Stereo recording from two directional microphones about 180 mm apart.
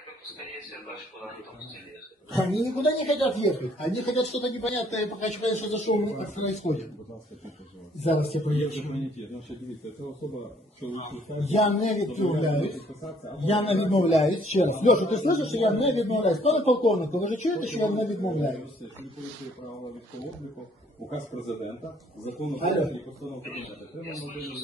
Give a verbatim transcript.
Скорее всего, ваши куда не допустили ехать. Они никуда не хотят ехать. Они хотят что-то непонятное, пока еще понятно, что за что у нас происходит. Зараз я поїду. Я не відмовляюсь. Я не відмовляюсь. Ще раз. Льоша, ти слышиш, що я не відмовляюсь? Пане полковнику, ви ж чуєте, що я не відмовляюсь? Указ президента, закон України і постанова Кабінету.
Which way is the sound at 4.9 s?
40° left (ahead or behind).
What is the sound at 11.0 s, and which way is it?
A man's voice, 35° left (ahead or behind).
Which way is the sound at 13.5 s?
35° left (ahead or behind).